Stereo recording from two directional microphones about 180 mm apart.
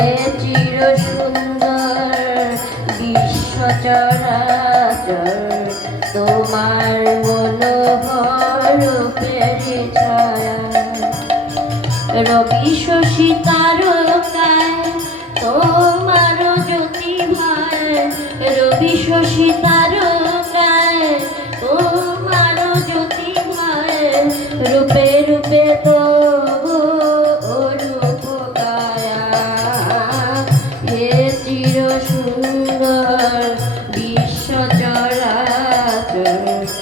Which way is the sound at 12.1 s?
30° right (ahead or behind).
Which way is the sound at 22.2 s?
40° right (ahead or behind).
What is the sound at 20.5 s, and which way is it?
Child singing, 35° right (ahead or behind).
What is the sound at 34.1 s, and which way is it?
Music, 40° right (ahead or behind).